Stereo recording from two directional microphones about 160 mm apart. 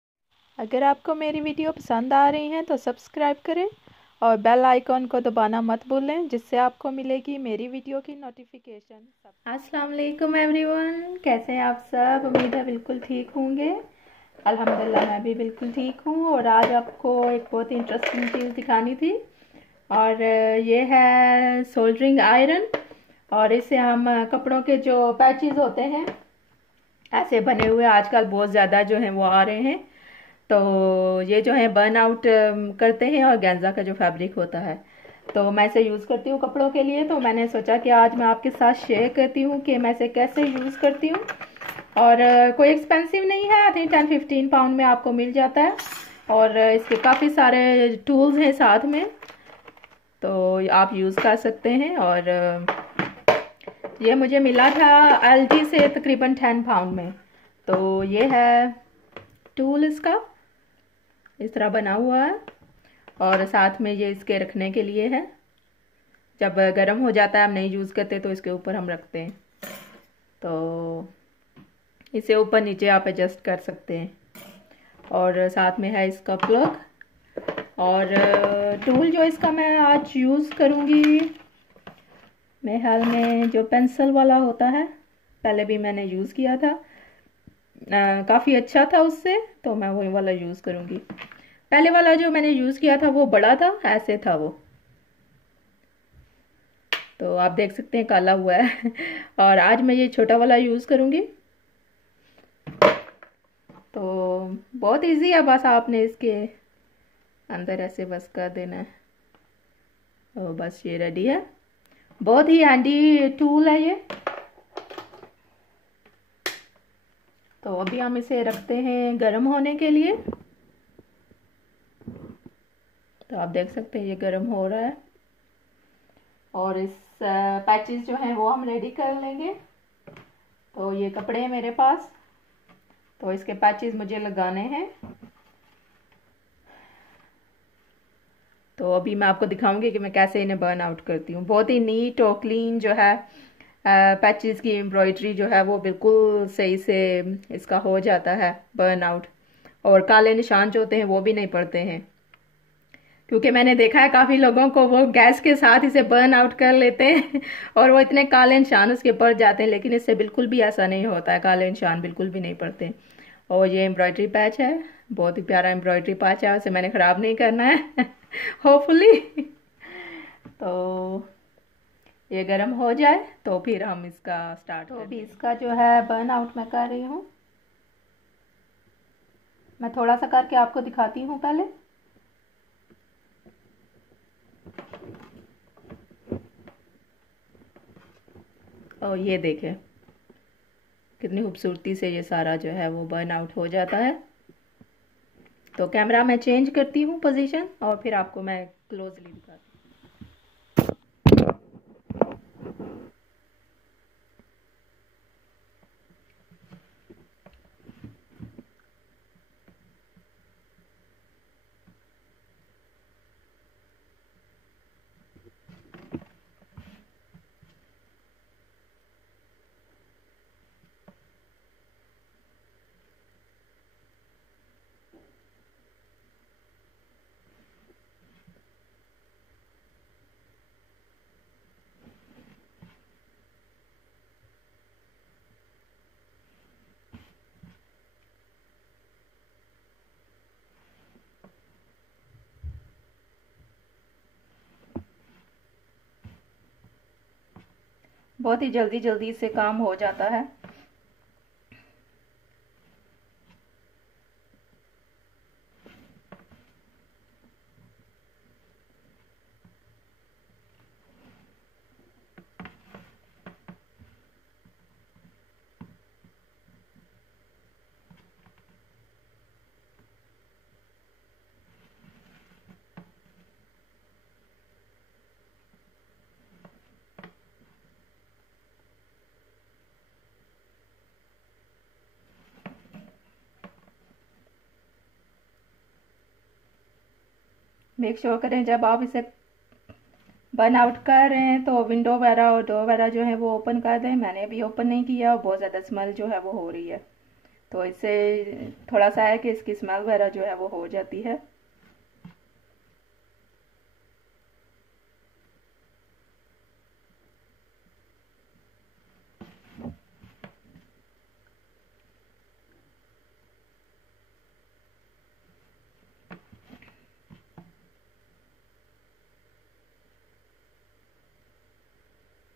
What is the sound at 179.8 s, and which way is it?
A woman's voice, 35° left (ahead or behind).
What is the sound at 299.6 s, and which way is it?
Speech, 60° right (ahead or behind).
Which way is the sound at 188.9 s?
60° left (ahead or behind).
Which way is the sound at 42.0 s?
60° left (ahead or behind).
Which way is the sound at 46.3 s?
50° left (ahead or behind).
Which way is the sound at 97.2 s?
60° left (ahead or behind).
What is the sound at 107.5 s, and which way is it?
A woman's voice, 65° left (ahead or behind).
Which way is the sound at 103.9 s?
55° left (ahead or behind).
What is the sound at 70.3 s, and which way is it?
Mantra, 45° left (ahead or behind).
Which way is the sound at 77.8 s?
60° left (ahead or behind).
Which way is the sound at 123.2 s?
55° left (ahead or behind).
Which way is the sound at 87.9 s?
70° left (ahead or behind).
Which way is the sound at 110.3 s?
60° left (ahead or behind).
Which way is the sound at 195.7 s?
65° left (ahead or behind).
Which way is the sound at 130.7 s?
40° left (ahead or behind).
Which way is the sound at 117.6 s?
40° left (ahead or behind).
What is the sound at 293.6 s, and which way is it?
Speech, 55° right (ahead or behind).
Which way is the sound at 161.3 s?
60° left (ahead or behind).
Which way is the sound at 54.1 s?
60° left (ahead or behind).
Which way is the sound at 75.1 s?
55° left (ahead or behind).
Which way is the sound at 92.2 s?
60° left (ahead or behind).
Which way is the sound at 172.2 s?
55° left (ahead or behind).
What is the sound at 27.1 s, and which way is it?
Speech, 50° left (ahead or behind).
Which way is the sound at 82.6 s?
65° left (ahead or behind).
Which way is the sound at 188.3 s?
45° left (ahead or behind).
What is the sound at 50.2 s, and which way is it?
A woman's voice, 60° left (ahead or behind).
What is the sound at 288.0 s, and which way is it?
Speech, 65° right (ahead or behind).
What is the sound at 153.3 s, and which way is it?
A woman's voice, 65° left (ahead or behind).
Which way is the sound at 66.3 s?
60° left (ahead or behind).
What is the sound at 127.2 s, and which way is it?
Speech, 45° left (ahead or behind).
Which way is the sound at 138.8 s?
55° left (ahead or behind).